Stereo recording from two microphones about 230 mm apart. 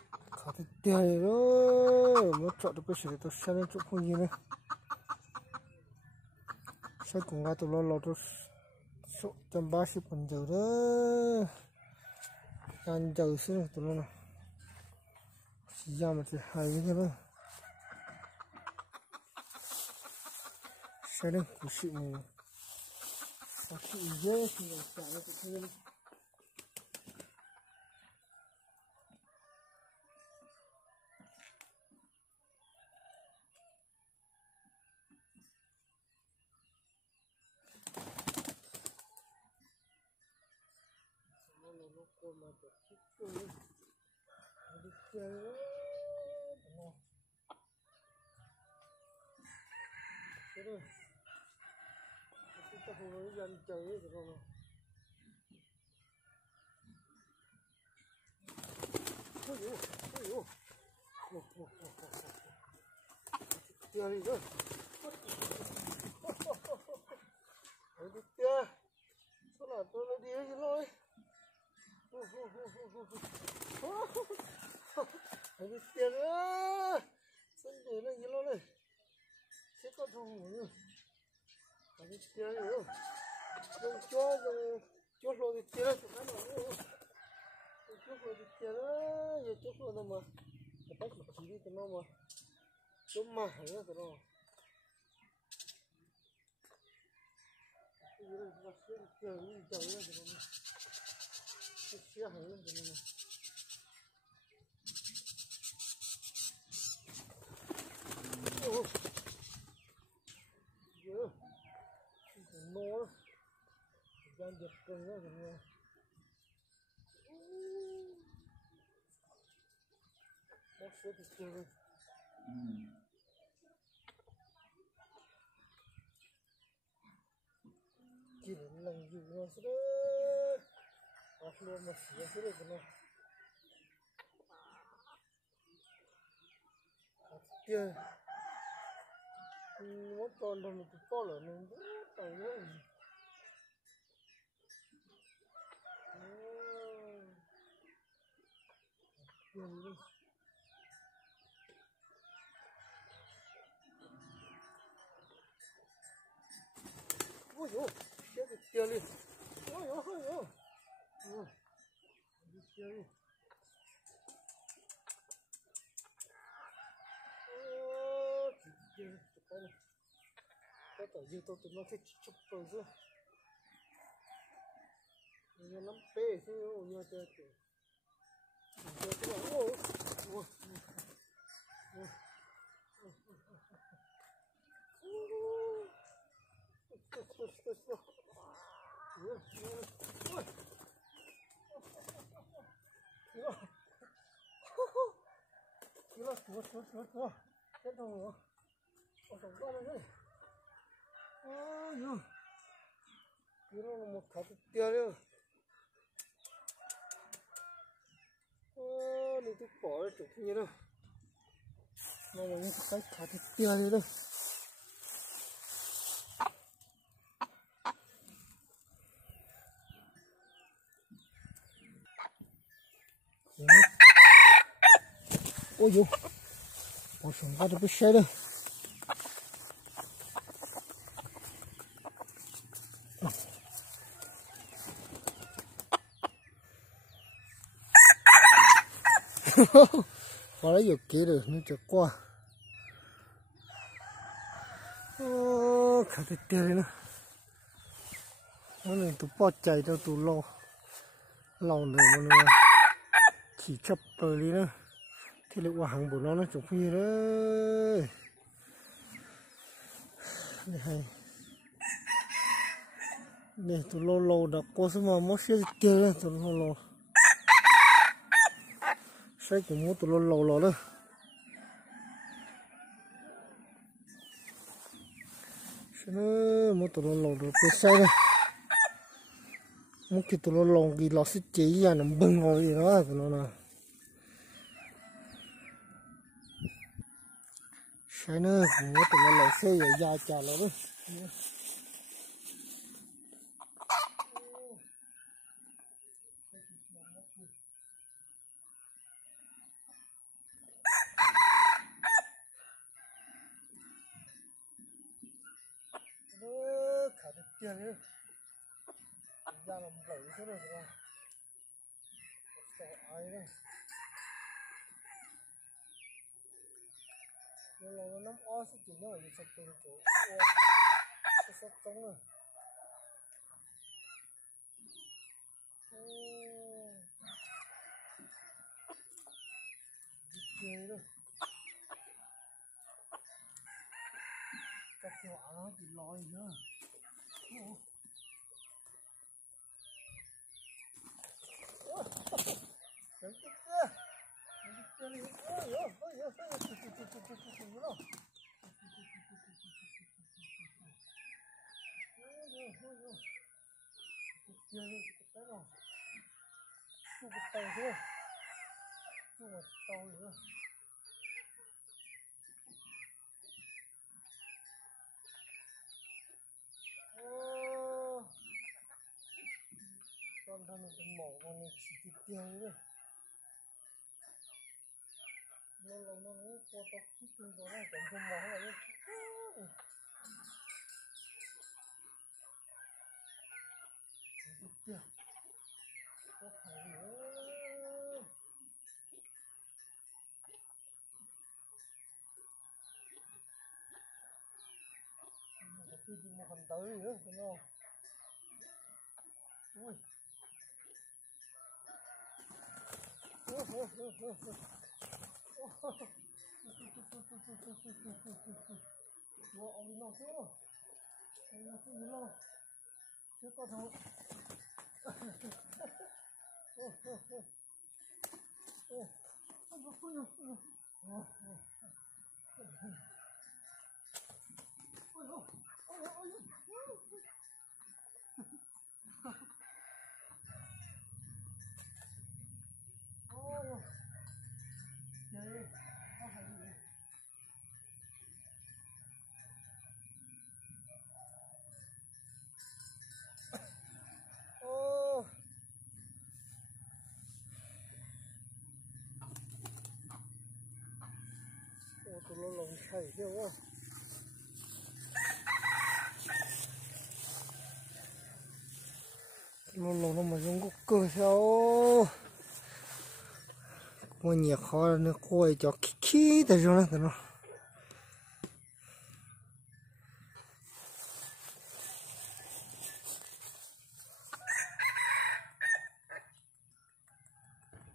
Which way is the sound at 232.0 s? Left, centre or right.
Left.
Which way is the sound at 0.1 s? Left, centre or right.
Centre.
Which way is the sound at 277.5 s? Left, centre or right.
Centre.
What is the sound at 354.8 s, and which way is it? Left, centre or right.
Speech, right.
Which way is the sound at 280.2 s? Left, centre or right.
Centre.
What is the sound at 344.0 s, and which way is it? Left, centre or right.
Chicken, left.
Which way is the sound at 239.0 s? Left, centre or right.
Centre.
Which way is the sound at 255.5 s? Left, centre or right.
Centre.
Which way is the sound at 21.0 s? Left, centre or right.
Centre.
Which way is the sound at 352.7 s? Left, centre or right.
Right.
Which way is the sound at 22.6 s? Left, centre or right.
Left.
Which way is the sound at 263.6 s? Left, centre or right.
Centre.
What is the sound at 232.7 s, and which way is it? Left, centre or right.
Dog, centre.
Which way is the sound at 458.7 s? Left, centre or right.
Right.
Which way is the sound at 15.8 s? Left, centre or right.
Centre.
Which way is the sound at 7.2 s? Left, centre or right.
Centre.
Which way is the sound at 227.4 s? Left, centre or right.
Centre.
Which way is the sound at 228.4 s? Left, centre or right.
Centre.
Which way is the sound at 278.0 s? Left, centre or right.
Centre.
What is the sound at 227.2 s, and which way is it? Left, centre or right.
Snake, left.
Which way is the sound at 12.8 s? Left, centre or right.
Centre.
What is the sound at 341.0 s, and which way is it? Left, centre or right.
Bird flight, centre.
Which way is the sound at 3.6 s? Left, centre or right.
Centre.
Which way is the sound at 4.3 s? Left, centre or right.
Centre.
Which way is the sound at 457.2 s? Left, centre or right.
Centre.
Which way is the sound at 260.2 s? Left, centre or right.
Centre.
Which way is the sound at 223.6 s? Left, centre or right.
Left.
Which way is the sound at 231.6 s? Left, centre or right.
Left.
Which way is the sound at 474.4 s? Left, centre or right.
Right.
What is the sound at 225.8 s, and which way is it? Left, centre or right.
Speech, left.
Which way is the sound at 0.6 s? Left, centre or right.
Centre.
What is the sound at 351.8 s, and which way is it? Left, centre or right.
Bird, right.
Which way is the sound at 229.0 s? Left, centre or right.
Centre.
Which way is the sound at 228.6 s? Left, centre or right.
Left.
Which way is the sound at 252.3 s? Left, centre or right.
Centre.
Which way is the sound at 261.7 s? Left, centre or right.
Right.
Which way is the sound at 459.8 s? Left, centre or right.
Centre.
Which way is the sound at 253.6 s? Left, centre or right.
Centre.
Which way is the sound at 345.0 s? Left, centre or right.
Centre.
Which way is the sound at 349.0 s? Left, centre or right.
Right.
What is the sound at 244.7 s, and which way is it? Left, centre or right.
Speech, centre.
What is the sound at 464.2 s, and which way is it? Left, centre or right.
Speech, centre.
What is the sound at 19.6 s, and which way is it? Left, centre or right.
Chicken, centre.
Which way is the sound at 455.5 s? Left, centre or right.
Centre.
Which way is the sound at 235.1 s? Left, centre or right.
Left.